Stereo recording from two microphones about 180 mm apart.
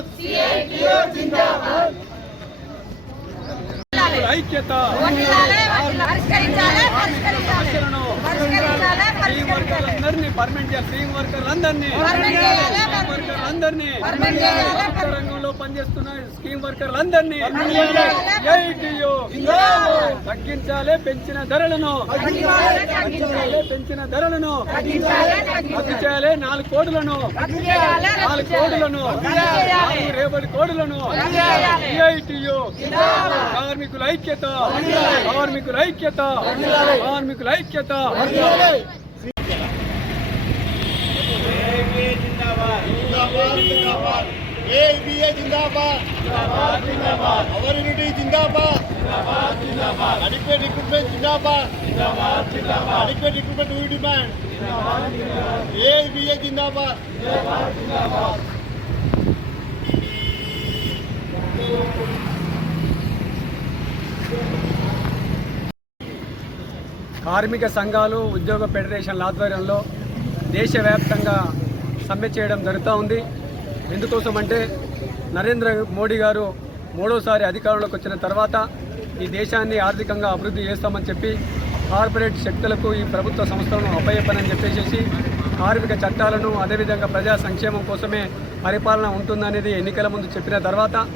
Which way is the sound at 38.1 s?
25° right (ahead or behind).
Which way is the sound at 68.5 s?
Centre (ahead or behind).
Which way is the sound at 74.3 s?
Centre (ahead or behind).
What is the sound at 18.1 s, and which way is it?
Speech, 15° left (ahead or behind).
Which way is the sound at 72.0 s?
5° right (ahead or behind).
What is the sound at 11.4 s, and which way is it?
Speech, centre (ahead or behind).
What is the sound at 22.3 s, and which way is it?
A man's voice, 20° right (ahead or behind).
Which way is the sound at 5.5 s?
5° left (ahead or behind).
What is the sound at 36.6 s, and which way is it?
A man's voice, 20° right (ahead or behind).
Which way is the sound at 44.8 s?
60° right (ahead or behind).